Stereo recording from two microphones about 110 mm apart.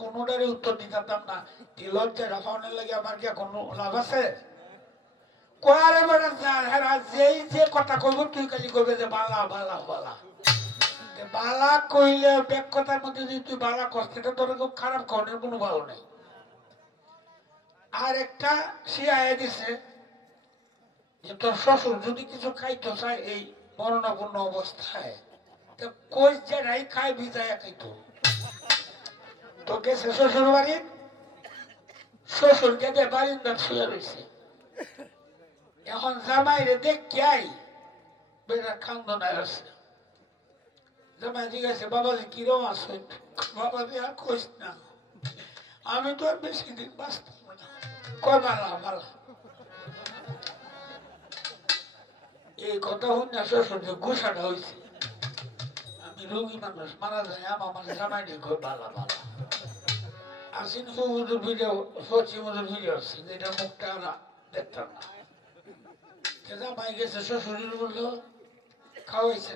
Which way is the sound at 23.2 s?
30° left (ahead or behind).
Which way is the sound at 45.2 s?
30° left (ahead or behind).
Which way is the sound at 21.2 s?
30° left (ahead or behind).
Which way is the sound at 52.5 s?
30° left (ahead or behind).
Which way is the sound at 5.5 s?
25° left (ahead or behind).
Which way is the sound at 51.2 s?
30° left (ahead or behind).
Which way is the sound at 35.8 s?
30° left (ahead or behind).